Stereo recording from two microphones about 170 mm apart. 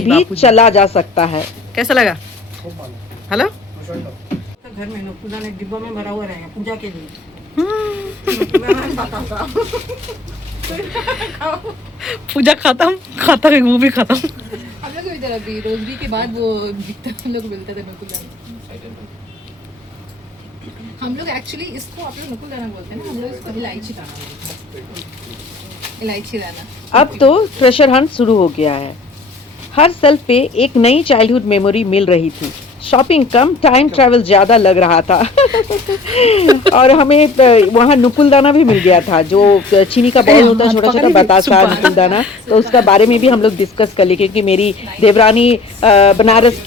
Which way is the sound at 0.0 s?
40° left (ahead or behind).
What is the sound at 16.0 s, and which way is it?
Speech, 80° right.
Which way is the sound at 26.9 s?
35° left (ahead or behind).